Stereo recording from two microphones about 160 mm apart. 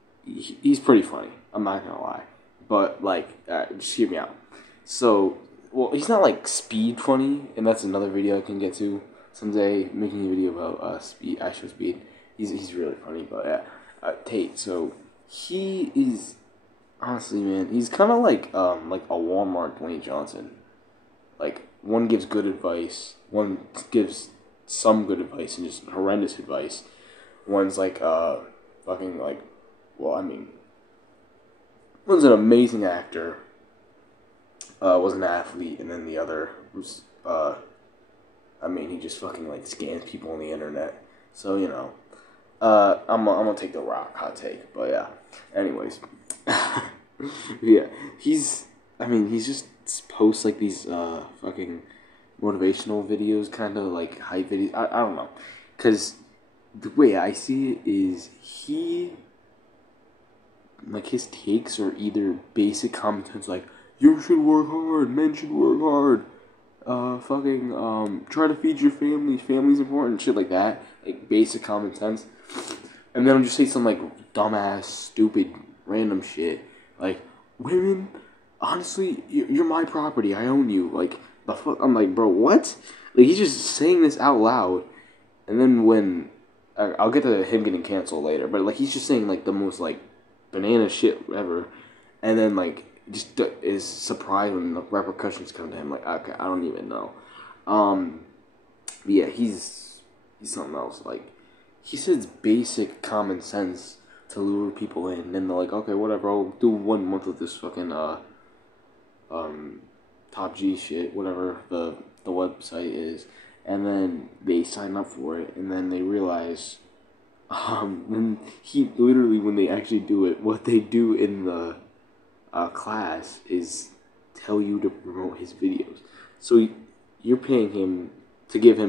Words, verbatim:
he, he's pretty funny. I'm not gonna lie. But, like, uh, just hear me out. So, well, he's not, like, speed funny, and that's another video I can get to someday, making a video about uh, speed, actual speed. He's, he's really funny, but, yeah. Uh, Tate, so, he is, honestly, man, he's kind of like, um, like a Walmart Dwayne Johnson. Like, one gives good advice, one gives some good advice, and just horrendous advice. One's, like, uh, fucking, like, well, I mean, one's an amazing actor, uh, was an athlete, and then the other was, uh, I mean, he just fucking, like, scans people on the internet. So, you know, uh, I'm, I'm gonna take the Rock hot take, but yeah. Anyways, yeah, he's, I mean, he's just posts, like, these, uh, fucking motivational videos, kind of, like, hype videos, I, I don't know, because the way I see it is he, like, his takes are either basic comments like, you should work hard, men should work hard, uh, fucking, um, try to feed your family, family's important, shit like that, like, basic common sense, and then I'll just say some, like, dumbass, stupid, random shit, like, women, honestly, you're my property, I own you, like, the fuck, I'm like, bro, what? Like, he's just saying this out loud, and then when, I'll get to him getting canceled later, but, like, he's just saying, like, the most, like, banana shit ever, and then, like, just is surprised when the repercussions come to him, like, okay, I don't even know, um, but yeah, he's, he's something else, like, he says basic common sense to lure people in, and then they're like, okay, whatever, I'll do one month of this fucking, uh, um, Top G shit, whatever the, the website is, and then they sign up for it, and then they realize, um, when he, literally, when they actually do it, what they do in the, uh, class is tell you to promote his videos. So you're paying him to give him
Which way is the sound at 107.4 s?
20° left (ahead or behind).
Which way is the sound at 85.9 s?
20° left (ahead or behind).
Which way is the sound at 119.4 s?
20° left (ahead or behind).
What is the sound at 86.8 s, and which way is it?
Speech, 20° left (ahead or behind).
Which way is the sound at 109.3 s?
15° left (ahead or behind).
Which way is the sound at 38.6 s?
25° left (ahead or behind).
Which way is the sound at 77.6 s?
20° left (ahead or behind).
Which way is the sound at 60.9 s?
25° left (ahead or behind).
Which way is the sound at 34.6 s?
30° left (ahead or behind).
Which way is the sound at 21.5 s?
20° left (ahead or behind).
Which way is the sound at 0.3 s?
30° left (ahead or behind).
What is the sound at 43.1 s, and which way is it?
Speech, 20° left (ahead or behind).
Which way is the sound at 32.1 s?
25° left (ahead or behind).